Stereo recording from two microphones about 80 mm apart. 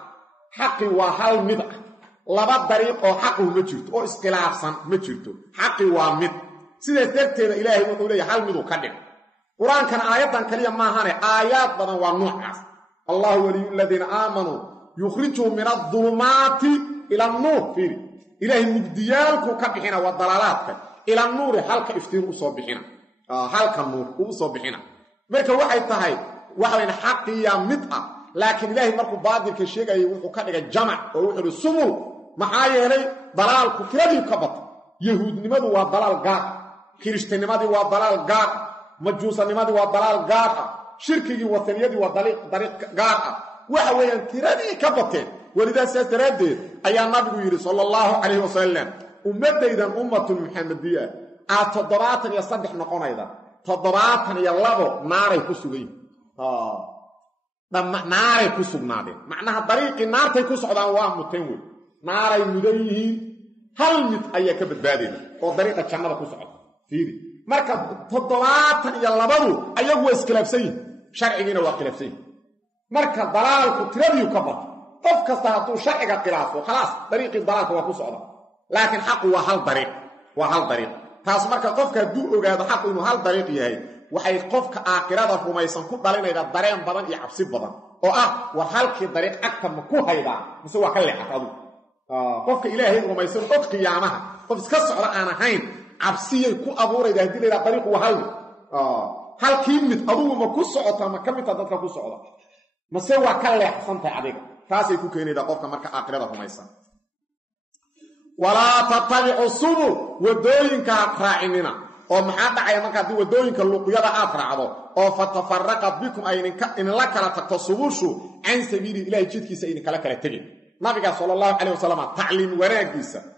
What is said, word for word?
xaqi waa hal mid ah laba dariiq oo xaqu ma jirto oo iskhilaafsan ma jirto xaqi waa mid sida darteeda ilaahay wuxuu leeyahay hal mid uu ka dhig quraankan aayadan kaliya ma ahane aayaad badan waa noocaas allah waliyul ladina aamanu yukhrijuhum min adh-dhulumati ila an-nur fiiri ilaahay mugdiyaalku ka bixina wa dalalaadka ila an-nur halka iftiin u soo bixina halka nuur u soo bixina marka waxay tahay waxayna xaqiya mid ah laakiin ilaahay markuu baadilka sheegay wuxuu ka dhigay jamac oo wuxuu subul maxaa yeelay dalaalku tiradii ka bad yahuudnimadu waa dalaal gaar kirishtanimadu waa dalaal gaar majuusanimadu waa dalaal gaar shirkigi wataniyadi waa daliiq dariiq gaar waxa weeyaan tiradii ka bateen walidaas daraadeed ayaa nabigu yiri sallallahu alayhi wasallam ummadaydan ummatul muhammadiyya a toddobaatan iyo saddex noqonayda toddobaatan iyo labo naaray ku sugay ah dhamma naaray ku sugnaadeen macnaha dariiqi naartay ku socdaan waa mutanwi naaray mudayihiin hal mid ayaa ka badbaadeen oo dariiqa jannada ku socda fiiri marka toddobaatan iyo labadu ayagu waa iskhilaafsan sharcigiina waa khilaafsan marka dalaalku tiradii ka bad qof kasta hadduu sharciga khilaafo khalaas dariiqi dalaalka waa ku socda laakiin xaqu waa hal dariiq waa hal dariiq taas marka qofka hadduu ogaado xaqu inuu hal dariiq yahay waxay qofka aakhirada rumaysan ku dhalinayda dareen badan iyo cabsi badan oo ah war halkii dariiq agta ma ku haydaa mise waa ka leexad qofka ilaahay rumaysan og qiyaamaha qof iska socda aan ahayn cabsiyay ku abuurayda hadii leeyahay dariiq waa hal halkii mid adugu ma ku socota ma kamid dadka ku socda mise waa ka leexsantay adiga taasay ku keenayda qofka marka aakhirada rumaysan wala tattabi'u subul wadooyinka raa'inina oo maxaa dhacay marka hadii wadooyinka luqyada aad raacdo oo fatafarraqa bikum ayninka in la kala tagto subulshu an sabiili ilaahi jidkiisa in kala kala tagin nabiga sallallahu alayhi wasallam ta'liim wanaagiisa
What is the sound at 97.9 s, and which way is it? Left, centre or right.
A man's voice, left.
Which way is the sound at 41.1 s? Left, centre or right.
Centre.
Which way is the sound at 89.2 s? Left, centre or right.
Centre.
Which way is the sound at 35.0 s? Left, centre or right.
Centre.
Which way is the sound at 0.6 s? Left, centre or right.
Left.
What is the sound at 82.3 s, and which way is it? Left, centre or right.
A man's voice, centre.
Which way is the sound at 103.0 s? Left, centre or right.
Centre.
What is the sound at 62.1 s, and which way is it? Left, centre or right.
Mantra, left.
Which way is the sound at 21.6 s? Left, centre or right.
Centre.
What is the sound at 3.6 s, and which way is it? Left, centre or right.
A man's voice, centre.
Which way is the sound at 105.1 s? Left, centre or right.
Centre.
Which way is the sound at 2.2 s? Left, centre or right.
Centre.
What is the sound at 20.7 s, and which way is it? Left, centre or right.
A man's voice, centre.